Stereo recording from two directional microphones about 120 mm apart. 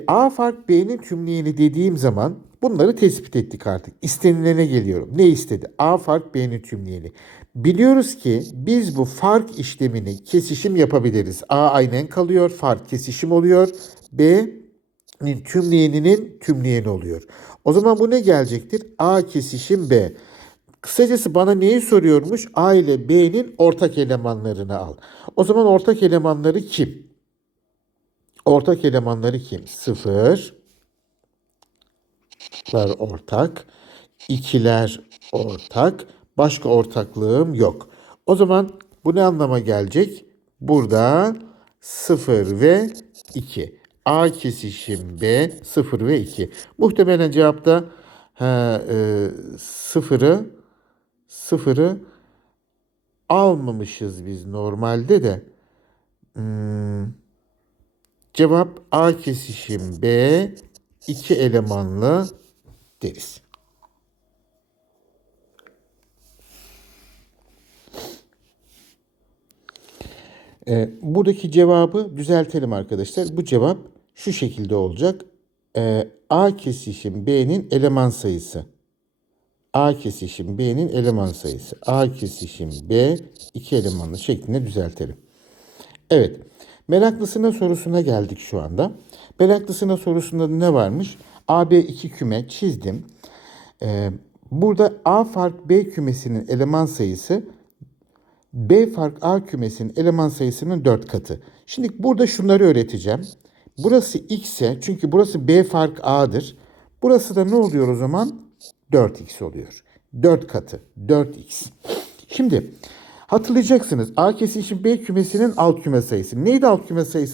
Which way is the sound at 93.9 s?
20° right (ahead or behind).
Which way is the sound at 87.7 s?
50° right (ahead or behind).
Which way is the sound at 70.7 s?
25° right (ahead or behind).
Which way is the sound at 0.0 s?
20° right (ahead or behind).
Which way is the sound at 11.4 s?
30° right (ahead or behind).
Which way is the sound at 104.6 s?
50° right (ahead or behind).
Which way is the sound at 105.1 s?
15° right (ahead or behind).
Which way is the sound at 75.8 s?
50° right (ahead or behind).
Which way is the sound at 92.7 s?
15° right (ahead or behind).